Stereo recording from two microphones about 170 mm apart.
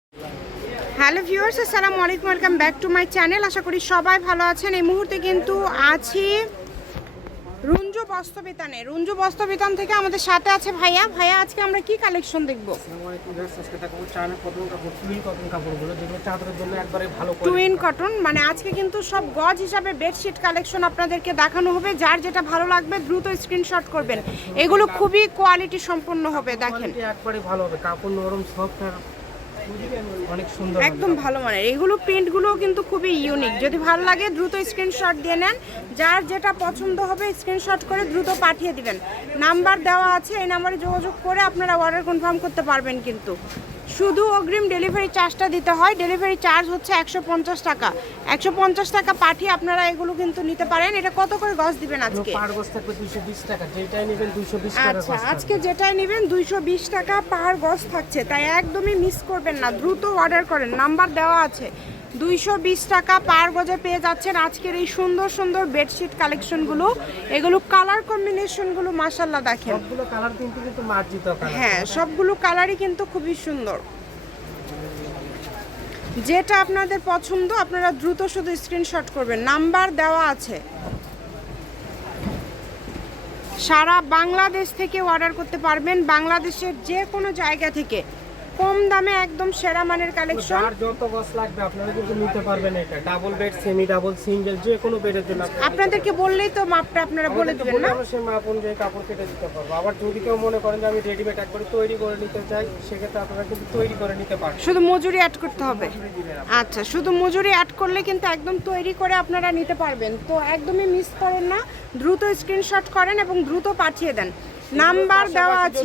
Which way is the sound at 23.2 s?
10° left (ahead or behind).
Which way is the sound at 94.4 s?
25° right (ahead or behind).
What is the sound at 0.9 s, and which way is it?
A woman's voice, centre (ahead or behind).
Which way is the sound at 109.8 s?
20° left (ahead or behind).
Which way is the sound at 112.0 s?
10° left (ahead or behind).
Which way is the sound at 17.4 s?
10° left (ahead or behind).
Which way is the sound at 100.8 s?
15° right (ahead or behind).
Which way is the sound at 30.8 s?
10° left (ahead or behind).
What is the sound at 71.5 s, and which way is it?
Speech, 5° left (ahead or behind).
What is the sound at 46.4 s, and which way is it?
A woman's voice, centre (ahead or behind).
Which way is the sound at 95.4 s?
5° left (ahead or behind).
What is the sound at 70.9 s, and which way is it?
Speech, 20° right (ahead or behind).